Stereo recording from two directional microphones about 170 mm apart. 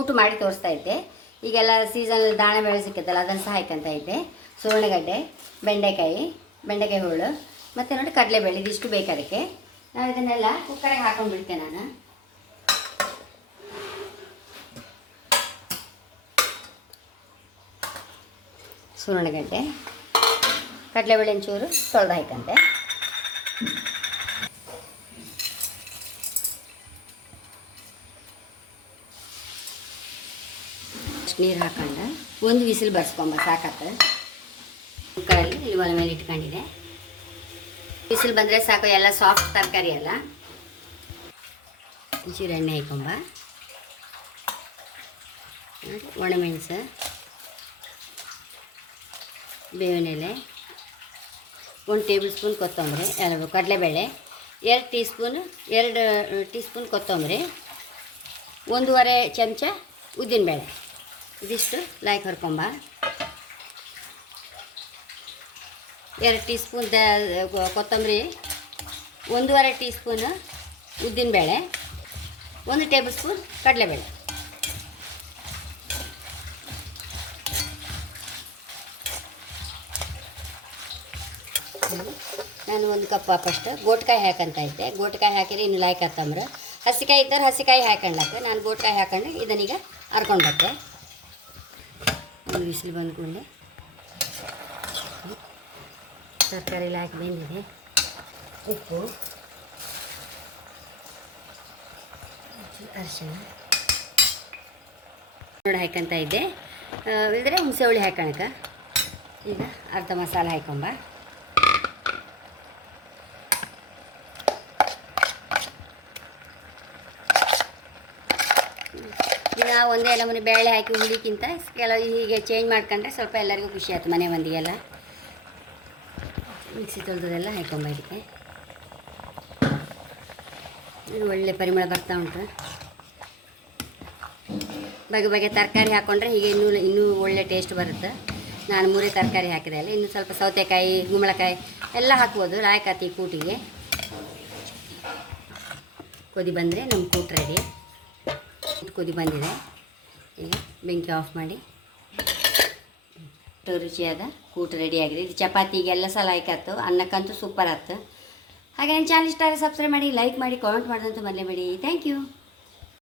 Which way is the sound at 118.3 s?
50° right (ahead or behind).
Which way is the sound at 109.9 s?
65° right (ahead or behind).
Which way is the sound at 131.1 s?
65° right (ahead or behind).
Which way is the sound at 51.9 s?
35° left (ahead or behind).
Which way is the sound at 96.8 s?
90° right.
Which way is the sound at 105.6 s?
65° right (ahead or behind).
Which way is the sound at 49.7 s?
45° left (ahead or behind).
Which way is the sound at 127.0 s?
55° right (ahead or behind).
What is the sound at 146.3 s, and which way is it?
Speech, 85° right.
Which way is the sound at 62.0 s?
45° left (ahead or behind).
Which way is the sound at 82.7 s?
45° right (ahead or behind).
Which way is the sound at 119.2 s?
45° right (ahead or behind).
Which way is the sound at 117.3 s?
35° right (ahead or behind).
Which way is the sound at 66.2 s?
40° left (ahead or behind).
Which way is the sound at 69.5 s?
40° left (ahead or behind).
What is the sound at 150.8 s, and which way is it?
A woman's voice, 60° right (ahead or behind).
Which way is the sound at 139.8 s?
65° right (ahead or behind).